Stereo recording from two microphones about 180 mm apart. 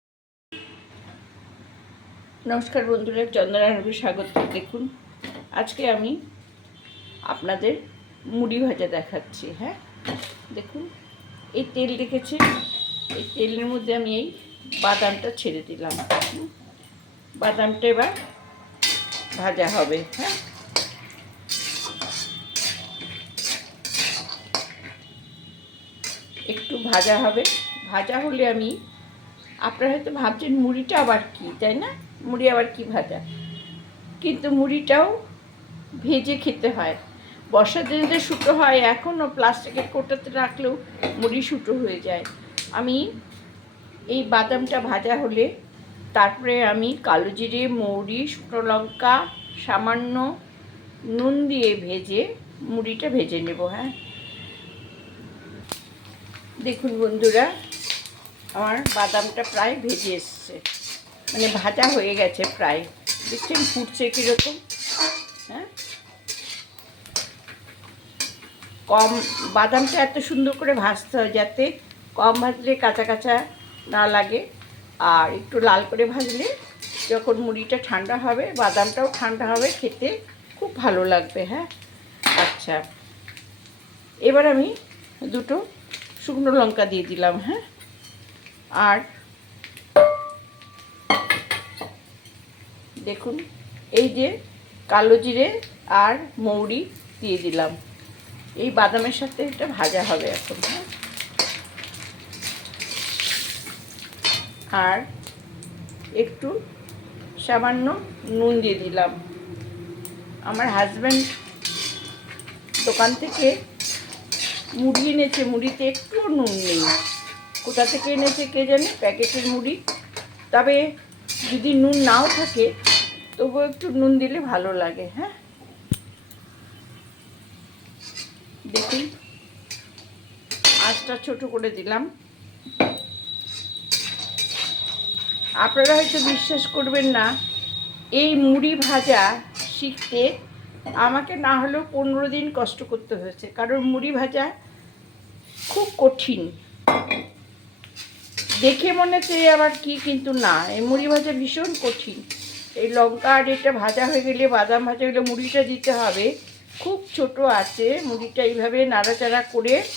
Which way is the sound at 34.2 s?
20° left (ahead or behind).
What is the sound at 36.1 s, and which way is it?
A woman's voice, 20° left (ahead or behind).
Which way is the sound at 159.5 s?
25° left (ahead or behind).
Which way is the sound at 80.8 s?
20° left (ahead or behind).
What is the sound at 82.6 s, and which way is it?
Dishes, 25° left (ahead or behind).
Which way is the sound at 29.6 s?
25° left (ahead or behind).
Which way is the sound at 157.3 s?
15° left (ahead or behind).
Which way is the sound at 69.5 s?
15° left (ahead or behind).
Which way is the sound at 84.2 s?
15° left (ahead or behind).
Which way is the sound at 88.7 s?
25° left (ahead or behind).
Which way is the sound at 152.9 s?
10° left (ahead or behind).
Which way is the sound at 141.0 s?
15° left (ahead or behind).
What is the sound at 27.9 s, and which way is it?
A woman's voice, 25° left (ahead or behind).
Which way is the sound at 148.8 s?
15° left (ahead or behind).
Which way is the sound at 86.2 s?
15° left (ahead or behind).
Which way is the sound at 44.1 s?
20° left (ahead or behind).